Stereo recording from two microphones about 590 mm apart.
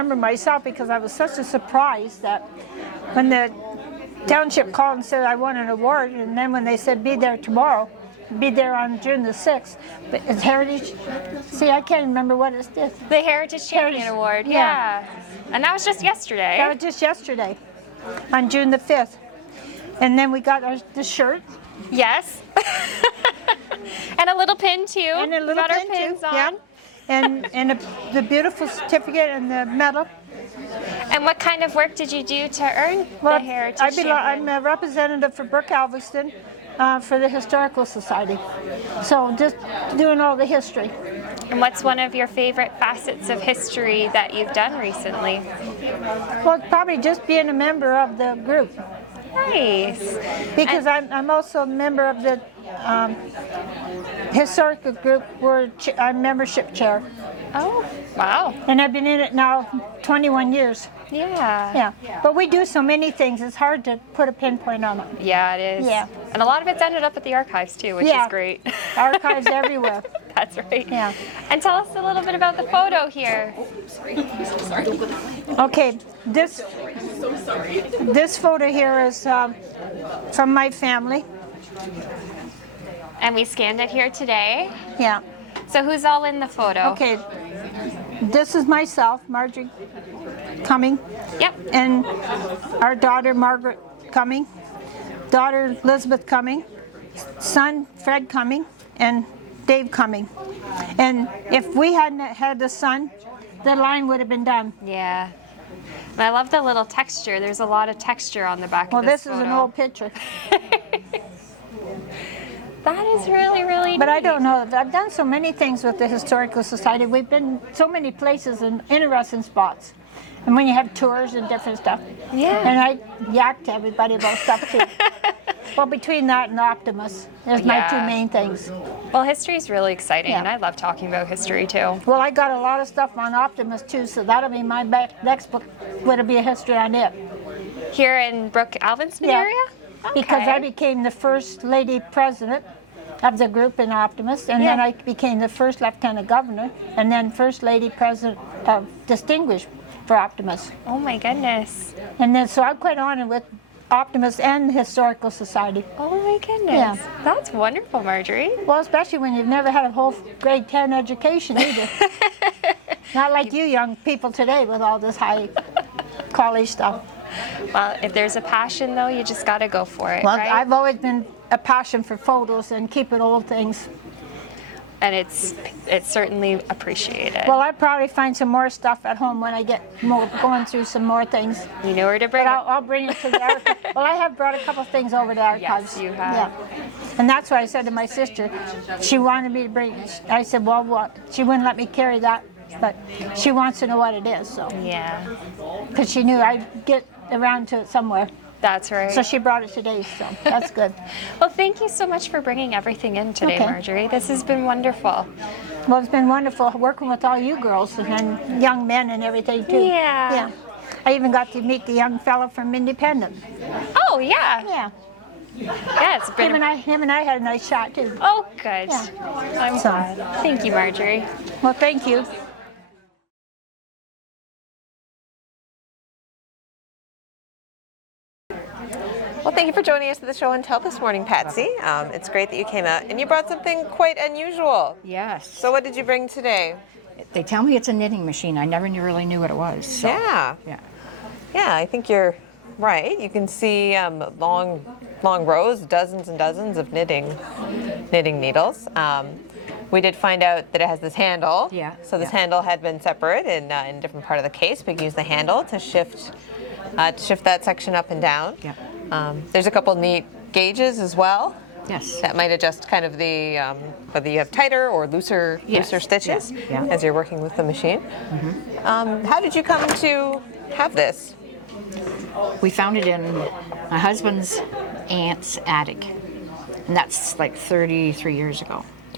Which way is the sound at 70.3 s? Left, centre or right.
Left.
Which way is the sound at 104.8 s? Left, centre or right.
Left.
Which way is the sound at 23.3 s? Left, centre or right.
Left.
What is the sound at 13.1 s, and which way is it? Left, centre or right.
A woman's voice, left.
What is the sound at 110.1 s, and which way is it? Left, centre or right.
A woman's voice, left.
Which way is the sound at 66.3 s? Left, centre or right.
Left.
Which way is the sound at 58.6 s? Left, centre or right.
Right.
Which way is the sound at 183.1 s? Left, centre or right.
Left.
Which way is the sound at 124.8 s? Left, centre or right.
Left.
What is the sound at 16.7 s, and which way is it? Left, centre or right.
A woman's voice, right.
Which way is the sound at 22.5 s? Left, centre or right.
Left.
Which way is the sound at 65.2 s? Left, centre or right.
Left.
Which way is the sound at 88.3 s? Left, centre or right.
Right.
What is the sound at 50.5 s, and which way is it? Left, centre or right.
A woman's voice, right.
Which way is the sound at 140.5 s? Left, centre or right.
Right.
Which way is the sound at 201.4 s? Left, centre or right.
Left.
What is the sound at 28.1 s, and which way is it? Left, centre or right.
A woman's voice, right.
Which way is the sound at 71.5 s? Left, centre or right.
Left.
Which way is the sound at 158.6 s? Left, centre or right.
Right.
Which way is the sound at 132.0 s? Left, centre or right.
Right.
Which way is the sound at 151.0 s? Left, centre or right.
Left.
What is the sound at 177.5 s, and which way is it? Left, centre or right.
A woman's voice, right.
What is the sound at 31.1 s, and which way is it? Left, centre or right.
A woman's voice, left.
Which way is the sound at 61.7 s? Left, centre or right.
Right.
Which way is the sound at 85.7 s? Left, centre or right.
Left.